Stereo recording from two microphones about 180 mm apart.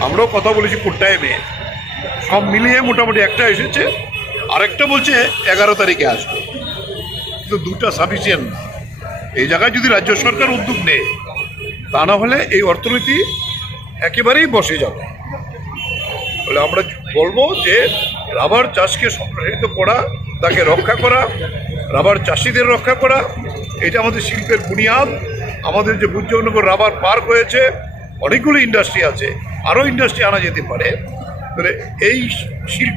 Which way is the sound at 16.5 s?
10° left (ahead or behind).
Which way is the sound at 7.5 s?
Centre (ahead or behind).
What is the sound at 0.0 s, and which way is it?
A man's voice, 10° left (ahead or behind).